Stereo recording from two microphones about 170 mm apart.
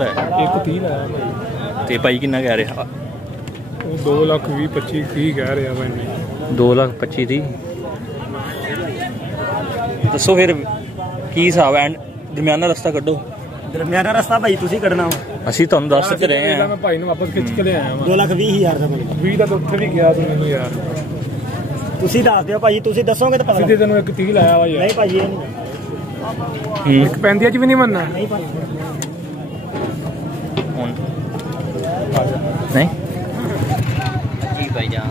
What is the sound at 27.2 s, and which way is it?
Speech, 10° right (ahead or behind).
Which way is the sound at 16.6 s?
65° left (ahead or behind).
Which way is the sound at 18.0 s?
50° right (ahead or behind).